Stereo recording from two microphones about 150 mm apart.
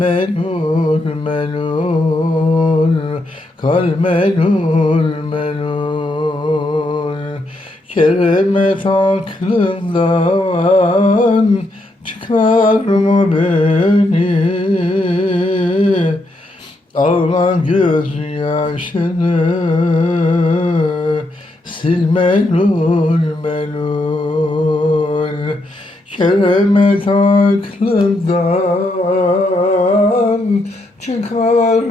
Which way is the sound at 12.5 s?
65° left (ahead or behind).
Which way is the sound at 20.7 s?
35° left (ahead or behind).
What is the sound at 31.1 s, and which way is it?
Carnatic music, 50° left (ahead or behind).